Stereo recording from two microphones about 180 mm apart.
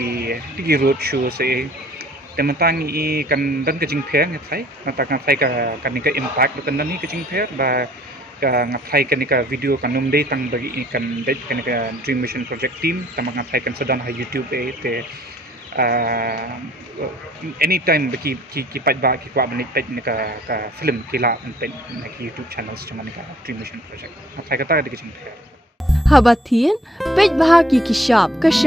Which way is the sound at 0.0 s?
60° right (ahead or behind).